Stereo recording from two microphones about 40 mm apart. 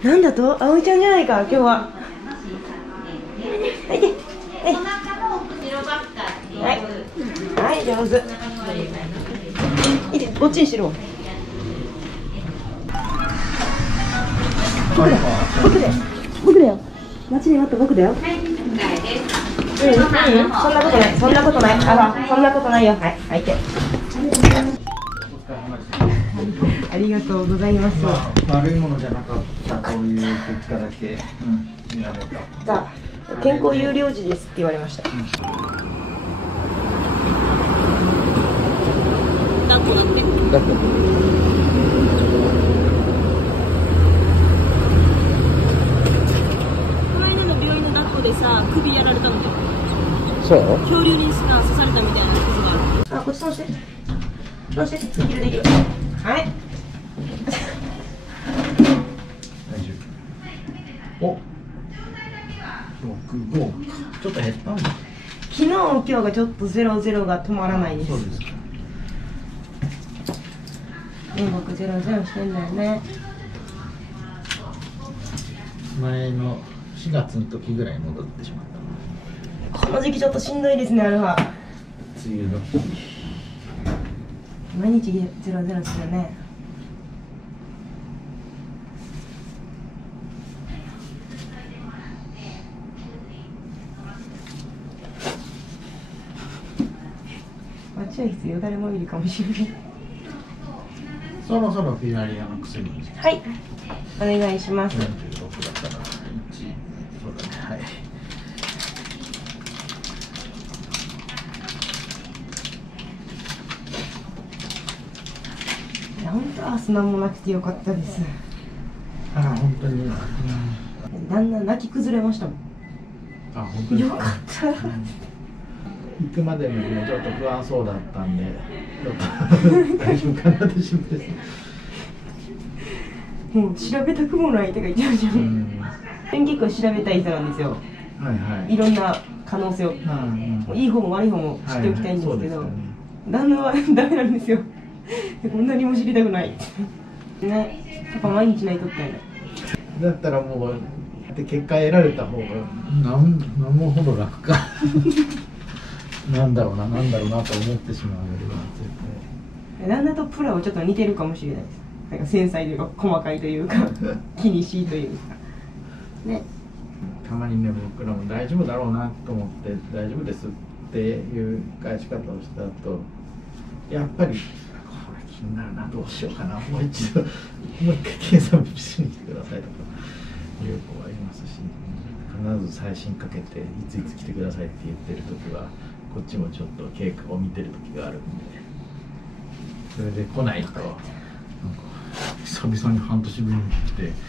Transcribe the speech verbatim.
なんだと、葵ちゃんじゃないか、今日は。はい、はい、はい、上手。いいで、こっちにしろ。僕だ、僕だよ、僕だよ。待ちに待った僕だよ。うん、うん、そんなことない、そんなことない、あ、そんなことないよ。はい、はい、て。ありがとうございます。まあ、悪いものじゃなかったという結果だけ、うん、見られた。さあ、健康有料児ですって言われました。うん、だってだって。だって。でさ、首やられたのよ。そう？恐竜にさ、刺されたみたいな傷がある。あ、こっち通して。通して。できるできる。はい。大丈夫。お。六五。ちょっと減ったんだ。昨日今日がちょっとゼロゼロが止まらないです。そうですか。ね、僕ゼロゼロしてんだよね。前の。しがつの時ぐらい戻ってしまった。この時期ちょっとしんどいですね、アルファ。梅雨の毎日ゼロゼロですよね。待合室よだれもいるかもしれない。そろそろフィナリアの薬。はい、お願いします。よんじゅうろくだったらそうだね、はい。いや、本当は砂もなくてよかったです。ああ、本当に。うん、だんだん泣き崩れましたもん。あ、本当に。よかった。うん、行くまでもね、ちょっと不安そうだったんで、ちょっと大丈夫かなって心配です。もう調べたくもないとか言っちゃうじゃん。うん、結構調べたい人なんですよ。はいはい。いろんな可能性を、うん、いい方も悪い方も知っておきたいんですけど、旦那はダメなんですよ。こんなにも知りたくない。ね、パパ毎日泣いとったよね。だったらもうで結果得られた方がなんなんもほど楽か。なんだろうな、なんだろうなと思ってしまうよりは絶対。旦那とプラはちょっと似てるかもしれないです。なんか繊細というか細かいというか気にしいというかね。たまにね、僕らも大丈夫だろうなと思って大丈夫ですっていう返し方をした後、やっぱりこれ気になるな、どうしようかな、もう一度もう一回検査をしに来てくださいとかいう子はいますし、必ず最新かけていついつ来てくださいって言ってる時はこっちもちょっと経過を見てる時があるんで、それで来ないとなんか久々に半年ぶりに来て。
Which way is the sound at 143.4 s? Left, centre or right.
Right.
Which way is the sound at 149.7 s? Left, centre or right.
Right.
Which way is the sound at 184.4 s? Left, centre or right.
Right.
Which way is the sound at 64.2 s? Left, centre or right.
Centre.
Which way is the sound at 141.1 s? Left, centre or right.
Right.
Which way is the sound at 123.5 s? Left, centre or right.
Centre.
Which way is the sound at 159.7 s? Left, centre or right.
Right.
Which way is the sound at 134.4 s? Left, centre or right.
Right.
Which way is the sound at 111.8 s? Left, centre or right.
Centre.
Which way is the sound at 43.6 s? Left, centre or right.
Right.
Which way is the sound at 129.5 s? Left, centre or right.
Right.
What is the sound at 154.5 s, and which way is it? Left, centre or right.
Speech, centre.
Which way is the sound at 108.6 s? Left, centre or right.
Centre.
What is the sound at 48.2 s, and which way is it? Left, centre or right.
Vehicle, right.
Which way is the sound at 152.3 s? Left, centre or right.
Right.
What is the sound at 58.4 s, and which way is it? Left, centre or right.
Drawer open or close, centre.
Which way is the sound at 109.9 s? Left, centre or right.
Centre.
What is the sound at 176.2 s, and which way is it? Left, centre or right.
Speech, right.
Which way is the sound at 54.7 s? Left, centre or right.
Centre.